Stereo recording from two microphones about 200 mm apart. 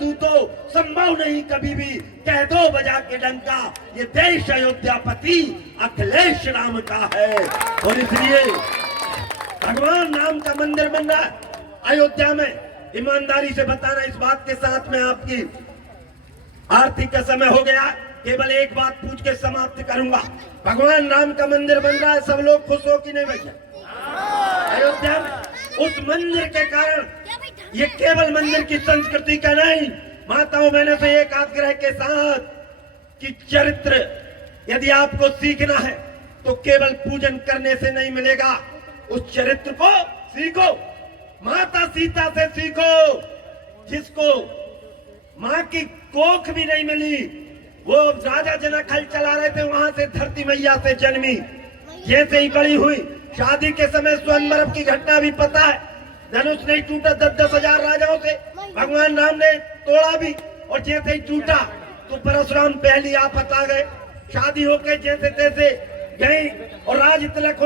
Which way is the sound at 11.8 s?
50° right (ahead or behind).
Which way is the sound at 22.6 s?
45° right (ahead or behind).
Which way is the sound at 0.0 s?
50° right (ahead or behind).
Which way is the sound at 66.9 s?
50° right (ahead or behind).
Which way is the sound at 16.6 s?
45° right (ahead or behind).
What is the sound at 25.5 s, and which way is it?
A man's voice, 40° right (ahead or behind).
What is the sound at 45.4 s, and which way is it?
A man's voice, 45° right (ahead or behind).